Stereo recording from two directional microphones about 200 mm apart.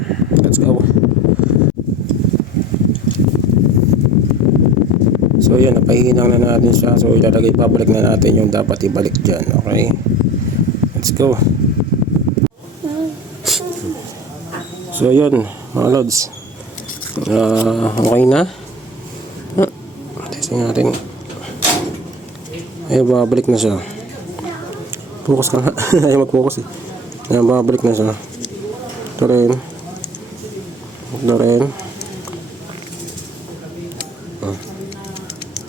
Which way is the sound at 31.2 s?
15° right (ahead or behind).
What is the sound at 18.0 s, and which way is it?
Speech, 10° left (ahead or behind).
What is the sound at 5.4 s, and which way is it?
Speech, 15° right (ahead or behind).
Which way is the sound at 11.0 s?
15° right (ahead or behind).